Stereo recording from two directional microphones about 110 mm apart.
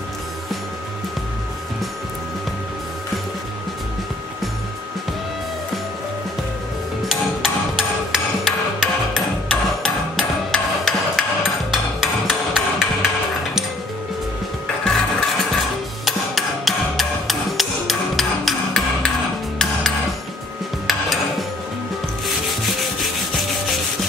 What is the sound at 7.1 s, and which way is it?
Hammer, 5° right (ahead or behind).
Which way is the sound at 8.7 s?
Centre (ahead or behind).